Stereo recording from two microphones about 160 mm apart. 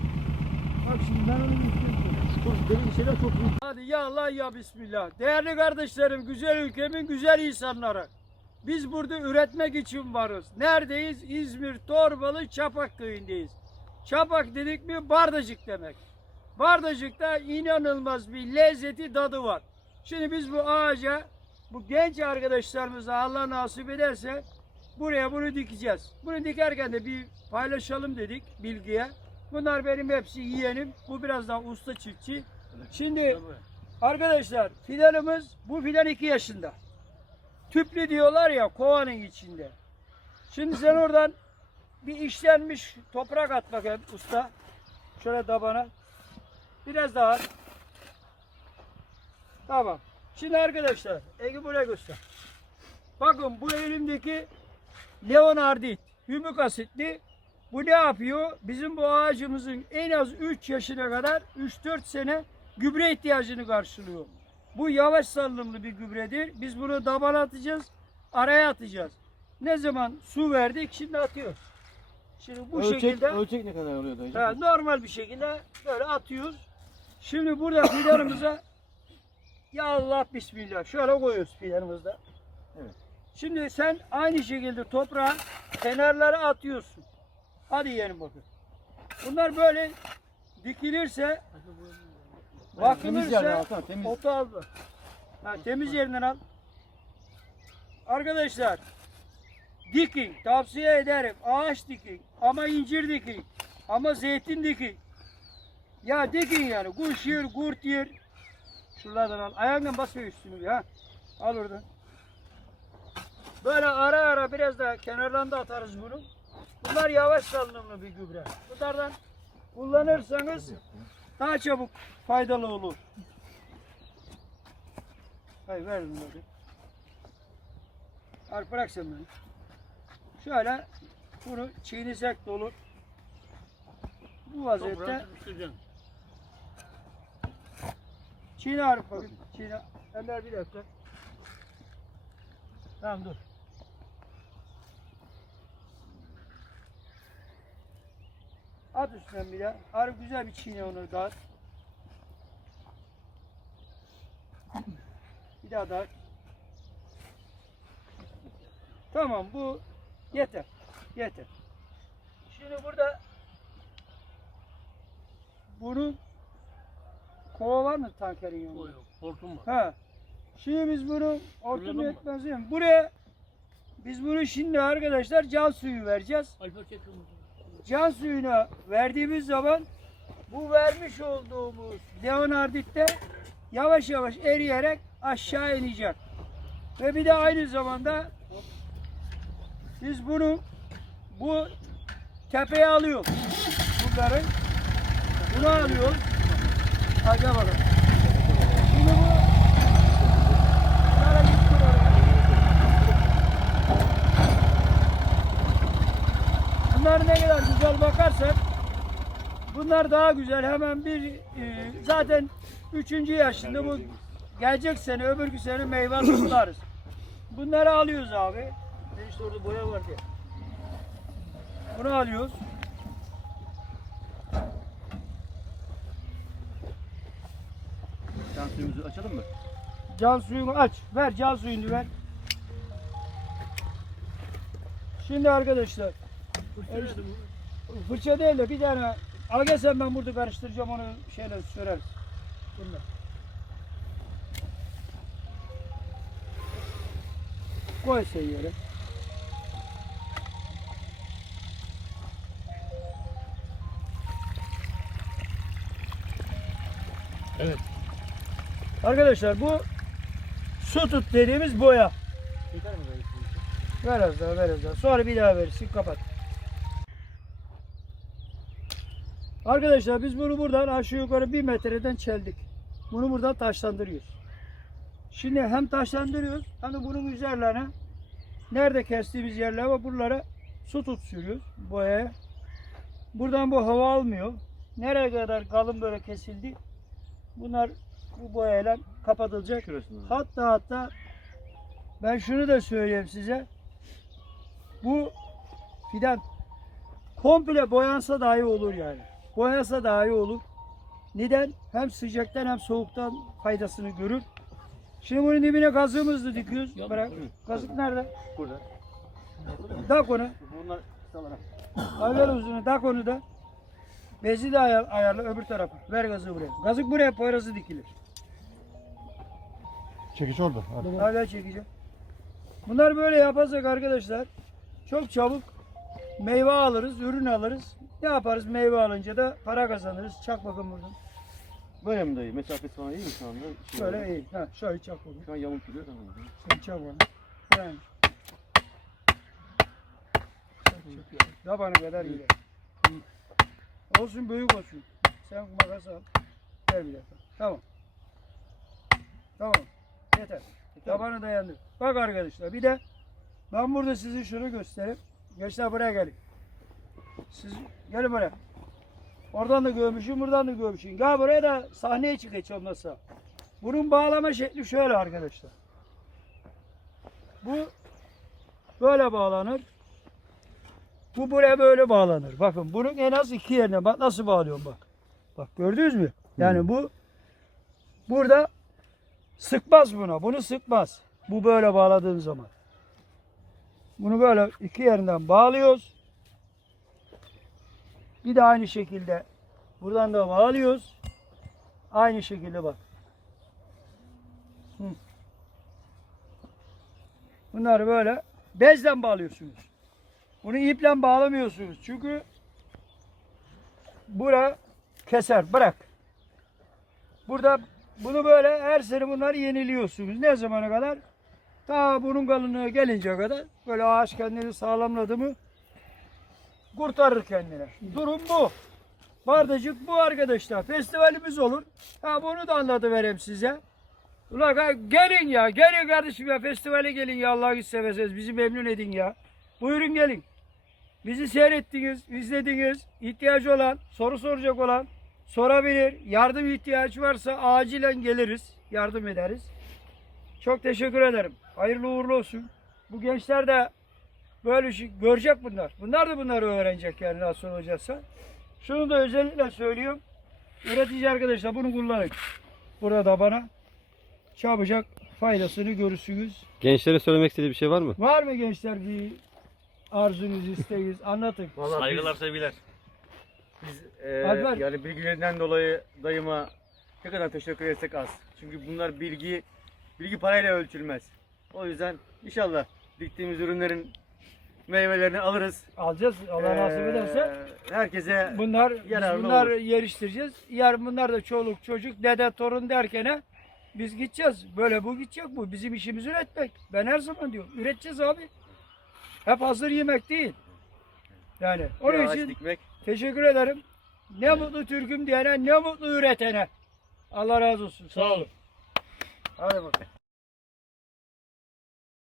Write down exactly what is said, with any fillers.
Bak şimdi ben onu bir şeyler çok büyük. Hadi ya Allah ya Bismillah. Değerli kardeşlerim, güzel ülkemin güzel insanları. Biz burada üretmek için varız. Neredeyiz? İzmir, Torbalı, Çapak köyündeyiz. Çapak dedik mi Bardacık demek. Bardacık'ta inanılmaz bir lezzeti, tadı var. Şimdi biz bu ağaca, bu genç arkadaşlarımıza Allah nasip ederse buraya bunu dikeceğiz. Bunu dikerken de bir paylaşalım dedik bilgiye. Bunlar benim hepsi yeğenim. Bu biraz daha usta çiftçi. Şimdi arkadaşlar fidanımız, bu fidan iki yaşında. Tüplü diyorlar ya, kovanın içinde. Şimdi sen oradan bir işlenmiş toprak at bakayım usta. Şöyle tabana. Biraz daha. Tamam. Şimdi arkadaşlar, Ege buraya göster. Bakın bu elimdeki leonardit, hümük asitli. Bu ne yapıyor? Bizim bu ağacımızın en az üç yaşına kadar üç dört sene gübre ihtiyacını karşılıyor. Bu yavaş salınımlı bir gübredir. Biz bunu tabana atacağız, araya atacağız. Ne zaman su verdik, şimdi atıyoruz. Şimdi bu ölçek, şekilde ölçek ne kadar oluyor dayı? Ha, normal bir şekilde böyle atıyoruz. Şimdi burada fidanımıza ya Allah Bismillah şöyle koyuyoruz fidanımızda. Evet. Şimdi sen aynı şekilde toprağa kenarlara atıyorsun. Hadi yiyelim bakın. Bunlar böyle dikilirse, bakılırsa otu aldı. Ha, temiz yerinden al. Arkadaşlar dikin, tavsiye ederim. Ağaç dikin, ama incir dikin, ama zeytin dikin. Ya dikin yani. Kuş yer, kurt yer. Şuralardan al. Ayağından basıyor üstünü ya. Al oradan. Böyle ara ara biraz daha kenardan da atarız bunu. Bunlar yavaş salınımlı bir gübre. Bunlardan kullanırsanız daha çabuk faydalı olur. Hayır ver bunları. Al bırak sen beni. Şöyle bunu çiğnesek de olur. Bu vaziyette çiğne Arif bakayım. Çiğne. Ömer bir dakika. Tamam dur. At üstünden bir de. Arif güzel bir çiğne onu dağıt. Bir daha dağıt. Tamam bu yeter. Yeter. Şimdi burada bunun kova var mı tankerin yanında? Yok, hortum var. Ha. Şimdi biz bunu hortum yetmez değil mi? Buraya biz bunu şimdi arkadaşlar can suyu vereceğiz. Can suyunu verdiğimiz zaman bu vermiş olduğumuz leonarditte yavaş yavaş eriyerek aşağı inecek. Ve bir de aynı zamanda biz bunu bu tepeye alıyoruz. Bunları bunu alıyoruz. Hadi bakalım. Şimdi bu bunlara gittik oraya. Bunlar ne kadar güzel bakarsak bunlar daha güzel. Hemen bir e, zaten üçüncü yaşında bu gelecek sene öbürkü sene meyve toplarız. Bunları alıyoruz abi. İşte orada boya var diye. Bunu alıyoruz. Can suyumuzu açalım mı? Can suyunu aç. Ver can suyunu ver. Şimdi arkadaşlar fırça, fırça değil de bir tane al gel sen, ben burada karıştıracağım onu şeyle süreriz. Bunlar. Koy sen yere. Evet. Arkadaşlar bu su tut dediğimiz boya. Ver az daha, ver az daha. Sonra bir daha verirsin, kapat. Arkadaşlar biz bunu buradan aşağı yukarı bir metreden çeldik. Bunu buradan taşlandırıyoruz. Şimdi hem taşlandırıyoruz hem de bunun üzerlerine nerede kestiğimiz yerler var, buralara su tut sürüyoruz boyaya. Buradan bu hava almıyor. Nereye kadar kalın böyle kesildi, bunlar bu boyayla kapatılacak. Şurasında. Hatta hatta ben şunu da söyleyeyim size. Bu fidan komple boyansa dahi olur yani. Boyansa dahi olur. Neden? Hem sıcaktan hem soğuktan faydasını görür. Şimdi bunun dibine kazığımızı dikiyoruz. Bırak. Kazık nerede? Burada. Tak onu. Bunlar ayar uzunu tak onu da. Bezi de ayar, ayarla öbür tarafa. Ver gazı buraya. Gazık buraya, poyrazı dikilir. Çekiç orada. Hadi. Hala çekeceğim. Bunlar böyle yaparsak arkadaşlar çok çabuk meyve alırız, ürün alırız. Ne yaparız? Meyve alınca da para kazanırız. Çak bakalım buradan. Böyle mi dayı? Mesafesi falan iyi mi şu anda? Şey şöyle oldu. İyi. Ha, şöyle çak bakalım. Şu an yamuk duruyor da. Sen çak bakalım. Yani. Tabanı kadar iyi. Olsun, büyük olsun. Sen makas al. Ver bir dakika. Tamam. Tamam. Yeter. Tabanı dayandır. Bak arkadaşlar, bir de ben burada size şunu göstereyim. Gençler buraya gelin. Siz gelin buraya. Oradan da görmüşüm, buradan da görmüşüm. Gel buraya da sahneye çık hiç olmazsa. Bunun bağlama şekli şöyle arkadaşlar. Bu böyle bağlanır. Bu buraya böyle bağlanır. Bakın bunun en az iki yerine bak nasıl bağlıyorum bak. Bak gördünüz mü? Yani bu burada sıkmaz buna. Bunu sıkmaz. Bu böyle bağladığın zaman. Bunu böyle iki yerinden bağlıyoruz. Bir de aynı şekilde buradan da bağlıyoruz. Aynı şekilde bak. Hı. Bunları böyle bezle bağlıyorsunuz. Bunu iple bağlamıyorsunuz. Çünkü bura keser. Bırak. Burada bunu böyle her sene bunları yeniliyorsunuz. Ne zamana kadar? Ta bunun kalınlığı gelince kadar böyle ağaç kendini sağlamladı mı kurtarır kendine. Durum bu. Bardacık bu arkadaşlar. Festivalimiz olur. Ha bunu da anlatıvereyim size. Ulan gelin ya. Gelin kardeşim ya. Festivale gelin ya. Allah'ı seversiniz. Bizi memnun edin ya. Buyurun gelin. Bizi seyrettiniz, izlediniz. İhtiyacı olan, soru soracak olan sorabilir. Yardım ihtiyacı varsa acilen geliriz. Yardım ederiz. Çok teşekkür ederim. Hayırlı uğurlu olsun. Bu gençler de böyle şey görecek bunlar. Bunlar da bunları öğrenecek yani nasıl olacaksa. Şunu da özellikle söylüyorum. Üretici arkadaşlar bunu kullanın. Burada bana çabucak faydasını görürsünüz. Gençlere söylemek istediği bir şey var mı? Var mı gençler bir arzunuz, isteğiniz? Anlatın. Vallahi saygılar, biz, sevgiler. Biz e, yani bilgilerinden dolayı dayıma ne kadar teşekkür etsek az. Çünkü bunlar bilgi bilgi parayla ölçülmez. O yüzden inşallah diktiğimiz ürünlerin meyvelerini alırız. Alacağız. Allah ee, nasip ederse. Herkese bunlar bunlar olur. Yeriştireceğiz. Yarın bunlar da çoluk çocuk, dede torun derken biz gideceğiz. Böyle bu gidecek bu. Bizim işimiz üretmek. Ben her zaman diyorum. Üreteceğiz abi. Hep hazır yemek değil. Yani onun ya için teşekkür ederim. Ne evet. Mutlu Türk'üm diyene, ne mutlu üretene. Allah razı olsun. Sağ olun. Hadi bakalım.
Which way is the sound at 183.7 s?
10° left (ahead or behind).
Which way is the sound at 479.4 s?
20° left (ahead or behind).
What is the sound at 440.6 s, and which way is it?
A man's voice, 10° left (ahead or behind).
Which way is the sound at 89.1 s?
5° right (ahead or behind).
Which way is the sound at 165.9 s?
5° left (ahead or behind).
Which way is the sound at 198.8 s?
40° left (ahead or behind).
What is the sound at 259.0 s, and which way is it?
Speech, 5° left (ahead or behind).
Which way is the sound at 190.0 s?
15° left (ahead or behind).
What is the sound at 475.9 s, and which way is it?
A man's voice, 15° left (ahead or behind).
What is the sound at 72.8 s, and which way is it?
Speech, 30° left (ahead or behind).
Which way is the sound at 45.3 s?
20° left (ahead or behind).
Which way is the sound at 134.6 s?
15° left (ahead or behind).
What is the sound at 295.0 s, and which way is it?
Speech, 10° left (ahead or behind).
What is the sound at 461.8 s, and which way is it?
Speech, 5° left (ahead or behind).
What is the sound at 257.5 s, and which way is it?
Speech, 55° left (ahead or behind).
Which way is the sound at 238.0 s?
35° left (ahead or behind).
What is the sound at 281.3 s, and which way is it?
A man's voice, 15° left (ahead or behind).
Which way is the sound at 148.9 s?
10° left (ahead or behind).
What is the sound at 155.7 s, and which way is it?
Speech, 10° left (ahead or behind).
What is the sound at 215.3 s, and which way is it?
Speech, 10° left (ahead or behind).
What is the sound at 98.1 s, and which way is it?
Speech, 10° left (ahead or behind).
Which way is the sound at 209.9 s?
10° left (ahead or behind).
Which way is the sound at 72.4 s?
10° left (ahead or behind).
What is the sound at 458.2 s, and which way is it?
A man's voice, 30° left (ahead or behind).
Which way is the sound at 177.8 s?
5° left (ahead or behind).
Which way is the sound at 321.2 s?
15° left (ahead or behind).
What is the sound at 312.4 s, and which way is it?
A man's voice, 20° left (ahead or behind).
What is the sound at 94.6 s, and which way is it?
Speech, 15° right (ahead or behind).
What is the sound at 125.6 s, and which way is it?
Speech, 10° left (ahead or behind).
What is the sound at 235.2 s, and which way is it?
Speech, 15° left (ahead or behind).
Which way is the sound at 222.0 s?
10° left (ahead or behind).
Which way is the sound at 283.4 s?
10° left (ahead or behind).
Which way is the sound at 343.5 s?
30° left (ahead or behind).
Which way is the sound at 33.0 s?
30° left (ahead or behind).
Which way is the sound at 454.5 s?
25° left (ahead or behind).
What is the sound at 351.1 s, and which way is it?
Speech, 10° left (ahead or behind).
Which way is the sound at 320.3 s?
40° right (ahead or behind).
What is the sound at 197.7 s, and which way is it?
Vehicle, 60° left (ahead or behind).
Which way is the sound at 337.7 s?
5° left (ahead or behind).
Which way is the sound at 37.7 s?
5° left (ahead or behind).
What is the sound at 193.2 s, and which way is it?
Vehicle, 60° left (ahead or behind).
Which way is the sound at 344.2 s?
15° left (ahead or behind).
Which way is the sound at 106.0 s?
5° left (ahead or behind).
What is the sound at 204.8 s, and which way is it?
Vehicle, 25° right (ahead or behind).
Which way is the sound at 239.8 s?
20° left (ahead or behind).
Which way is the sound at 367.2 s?
10° left (ahead or behind).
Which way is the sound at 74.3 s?
10° left (ahead or behind).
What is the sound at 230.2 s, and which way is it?
Speech, 15° left (ahead or behind).